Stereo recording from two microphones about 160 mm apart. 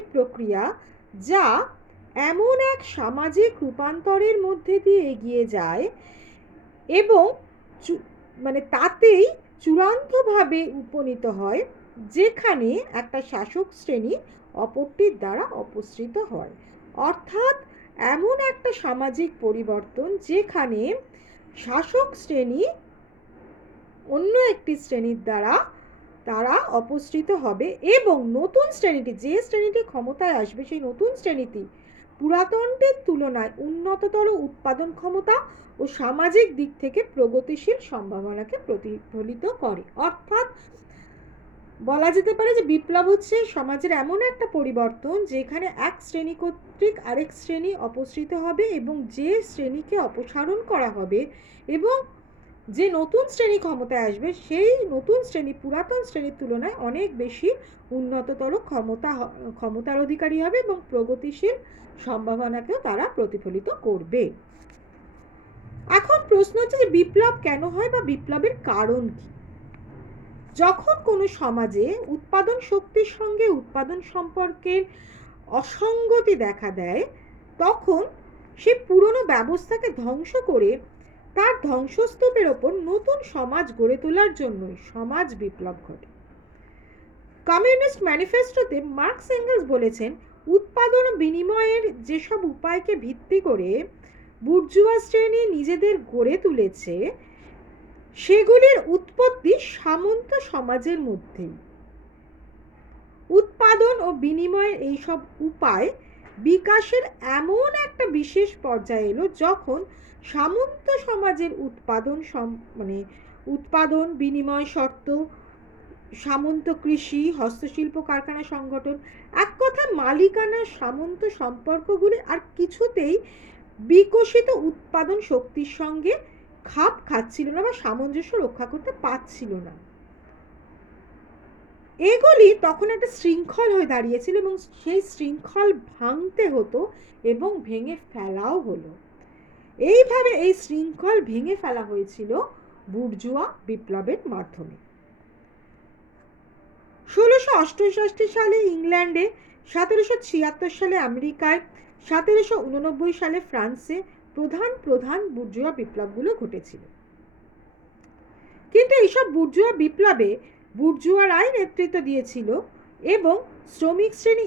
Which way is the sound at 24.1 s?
35° right (ahead or behind).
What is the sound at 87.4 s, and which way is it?
A woman's voice, 45° right (ahead or behind).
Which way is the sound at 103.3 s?
45° right (ahead or behind).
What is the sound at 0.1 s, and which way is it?
A woman's voice, 45° right (ahead or behind).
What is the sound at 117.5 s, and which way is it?
A woman's voice, 45° right (ahead or behind).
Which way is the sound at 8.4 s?
40° right (ahead or behind).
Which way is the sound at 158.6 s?
50° right (ahead or behind).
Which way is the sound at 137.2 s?
35° right (ahead or behind).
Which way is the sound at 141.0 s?
45° right (ahead or behind).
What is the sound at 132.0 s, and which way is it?
A woman's voice, 45° right (ahead or behind).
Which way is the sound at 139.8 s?
45° right (ahead or behind).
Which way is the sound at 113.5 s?
45° right (ahead or behind).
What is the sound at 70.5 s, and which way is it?
A woman's voice, 40° right (ahead or behind).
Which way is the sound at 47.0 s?
40° right (ahead or behind).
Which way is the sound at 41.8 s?
35° right (ahead or behind).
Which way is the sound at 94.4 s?
45° right (ahead or behind).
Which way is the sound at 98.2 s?
45° right (ahead or behind).